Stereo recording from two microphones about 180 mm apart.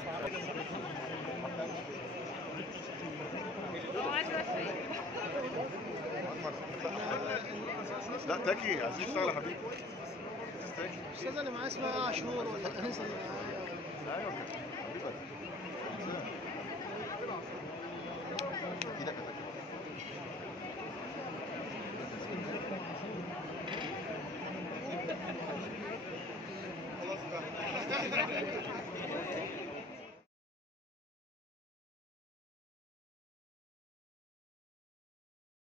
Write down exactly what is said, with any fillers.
لا تاكي عايزين نشتغل يا حبيبي. الاستاذ اللي معاه اسمها عاشور ولا الانسه اللي معايا؟ ايوه حبيبي ايدك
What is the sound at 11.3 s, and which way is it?
Speech, 35° right (ahead or behind).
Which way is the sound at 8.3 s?
5° left (ahead or behind).